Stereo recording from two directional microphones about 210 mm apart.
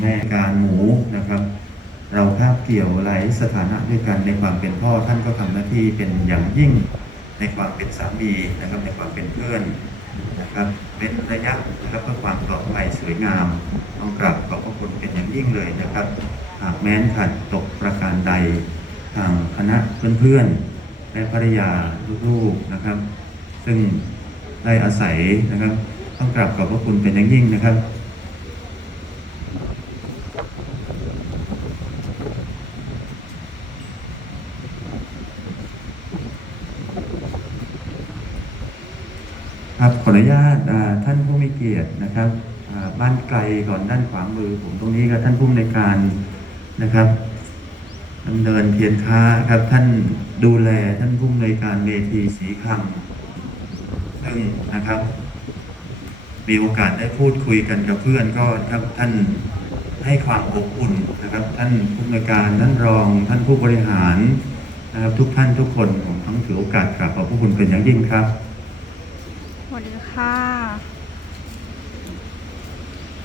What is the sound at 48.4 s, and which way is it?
A man's voice, 55° right (ahead or behind).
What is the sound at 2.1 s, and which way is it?
A man's voice, 60° right (ahead or behind).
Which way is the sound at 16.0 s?
60° right (ahead or behind).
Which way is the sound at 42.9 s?
55° right (ahead or behind).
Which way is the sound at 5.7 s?
60° right (ahead or behind).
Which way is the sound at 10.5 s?
60° right (ahead or behind).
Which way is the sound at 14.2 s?
60° right (ahead or behind).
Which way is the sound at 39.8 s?
55° right (ahead or behind).